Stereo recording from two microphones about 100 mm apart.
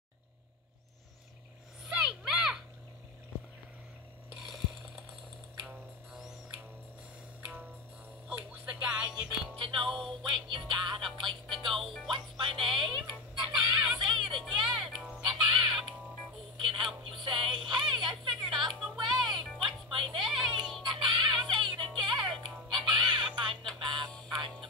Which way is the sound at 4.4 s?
Centre (ahead or behind).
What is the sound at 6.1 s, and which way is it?
Music, 5° right (ahead or behind).